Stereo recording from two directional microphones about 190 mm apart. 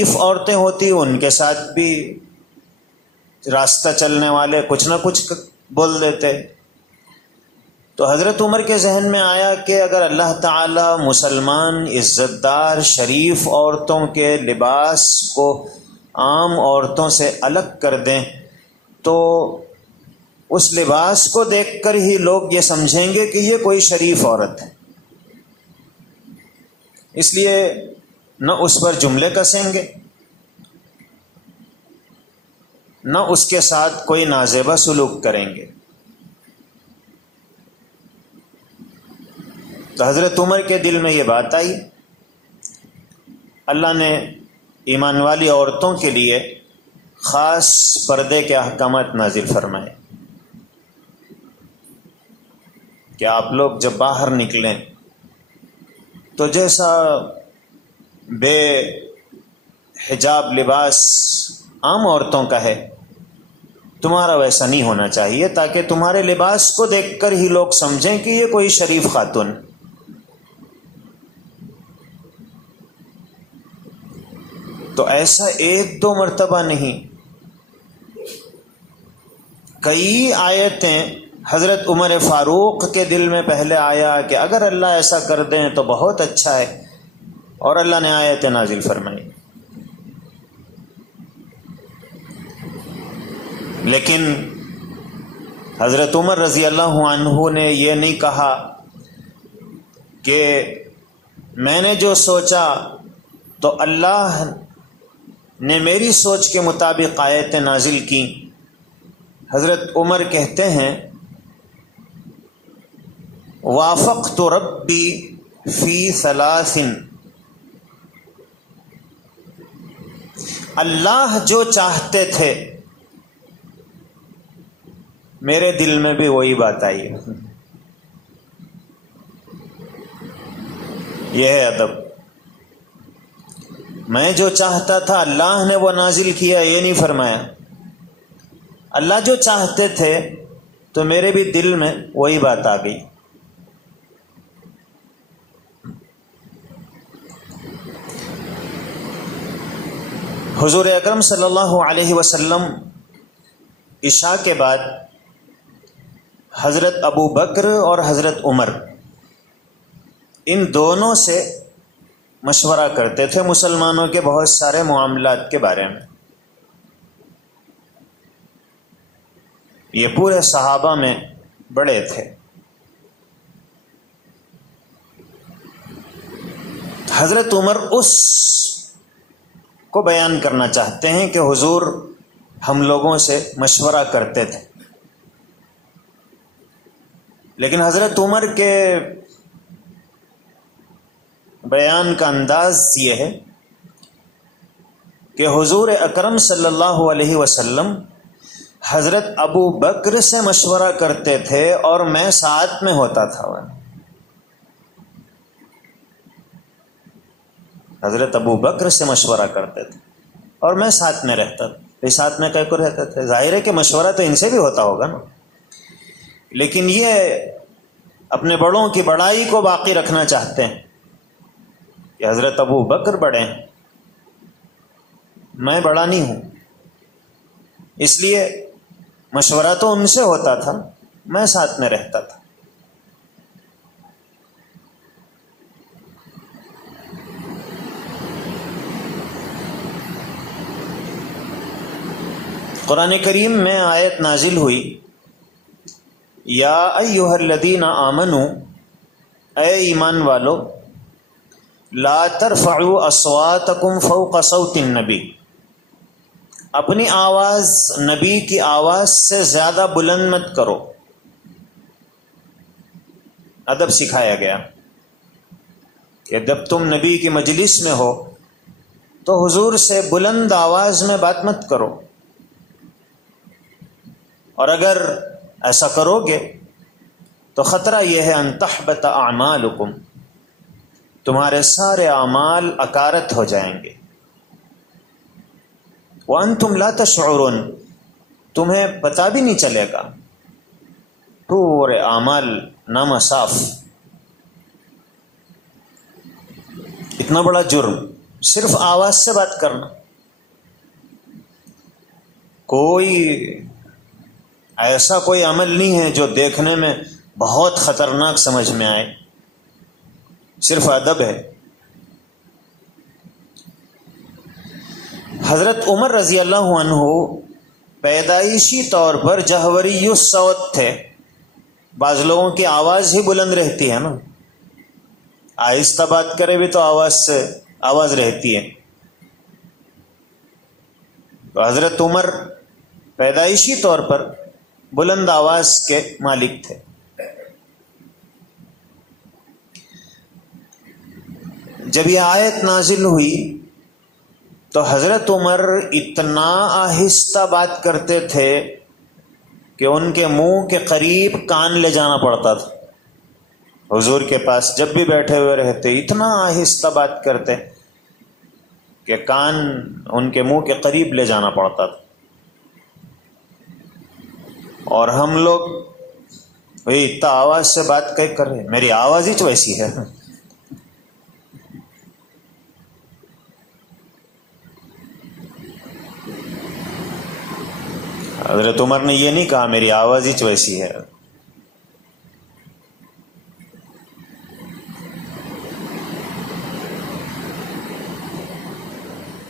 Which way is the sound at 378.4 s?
30° left (ahead or behind).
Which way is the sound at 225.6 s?
30° left (ahead or behind).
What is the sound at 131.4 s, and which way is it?
Music, 30° left (ahead or behind).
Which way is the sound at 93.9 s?
25° left (ahead or behind).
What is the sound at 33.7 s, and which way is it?
A man's voice, 30° left (ahead or behind).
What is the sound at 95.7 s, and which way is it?
Speech, 30° left (ahead or behind).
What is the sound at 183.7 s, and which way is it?
Speech, 25° left (ahead or behind).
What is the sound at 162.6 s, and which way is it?
A man's voice, 25° left (ahead or behind).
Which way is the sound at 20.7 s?
25° left (ahead or behind).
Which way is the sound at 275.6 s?
30° left (ahead or behind).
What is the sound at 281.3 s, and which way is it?
A man's voice, 30° left (ahead or behind).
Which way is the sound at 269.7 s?
25° left (ahead or behind).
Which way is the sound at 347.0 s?
15° left (ahead or behind).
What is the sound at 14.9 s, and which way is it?
Speech, 15° left (ahead or behind).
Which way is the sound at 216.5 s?
30° left (ahead or behind).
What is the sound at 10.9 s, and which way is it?
A man's voice, 15° left (ahead or behind).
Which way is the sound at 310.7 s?
30° left (ahead or behind).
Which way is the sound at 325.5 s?
30° left (ahead or behind).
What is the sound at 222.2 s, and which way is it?
A man's voice, 30° left (ahead or behind).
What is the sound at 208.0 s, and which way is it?
A man's voice, 30° left (ahead or behind).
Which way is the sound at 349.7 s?
25° left (ahead or behind).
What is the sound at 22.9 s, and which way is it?
A man's voice, 25° left (ahead or behind).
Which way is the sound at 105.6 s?
25° left (ahead or behind).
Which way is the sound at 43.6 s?
25° left (ahead or behind).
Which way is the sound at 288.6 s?
30° left (ahead or behind).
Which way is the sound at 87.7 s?
30° left (ahead or behind).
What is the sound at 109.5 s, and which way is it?
Speech, 30° left (ahead or behind).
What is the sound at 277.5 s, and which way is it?
A man's voice, 30° left (ahead or behind).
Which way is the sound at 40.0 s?
30° left (ahead or behind).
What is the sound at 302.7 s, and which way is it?
A man's voice, 30° left (ahead or behind).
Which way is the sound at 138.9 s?
30° left (ahead or behind).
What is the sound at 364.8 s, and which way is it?
A man's voice, 25° left (ahead or behind).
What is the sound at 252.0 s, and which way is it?
A man's voice, 30° left (ahead or behind).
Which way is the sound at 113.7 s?
20° left (ahead or behind).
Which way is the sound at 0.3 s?
30° left (ahead or behind).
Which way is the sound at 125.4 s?
30° left (ahead or behind).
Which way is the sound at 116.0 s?
25° left (ahead or behind).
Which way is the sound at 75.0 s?
30° left (ahead or behind).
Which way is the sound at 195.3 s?
30° left (ahead or behind).